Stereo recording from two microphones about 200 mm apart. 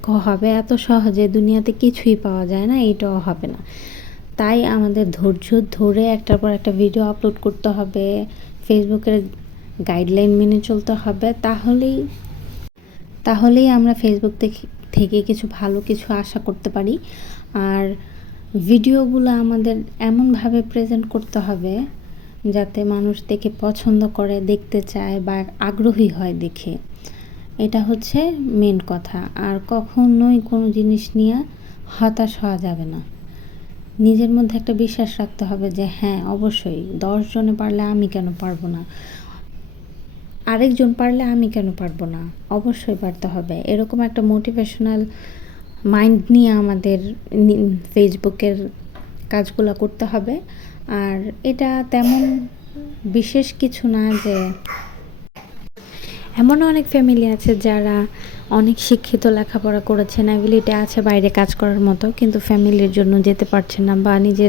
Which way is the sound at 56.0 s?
45° left (ahead or behind).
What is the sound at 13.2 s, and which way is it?
A woman's voice, 40° left (ahead or behind).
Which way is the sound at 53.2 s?
40° left (ahead or behind).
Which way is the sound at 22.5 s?
40° left (ahead or behind).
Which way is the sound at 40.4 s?
45° left (ahead or behind).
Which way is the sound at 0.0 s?
45° left (ahead or behind).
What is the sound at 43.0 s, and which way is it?
A woman's voice, 45° left (ahead or behind).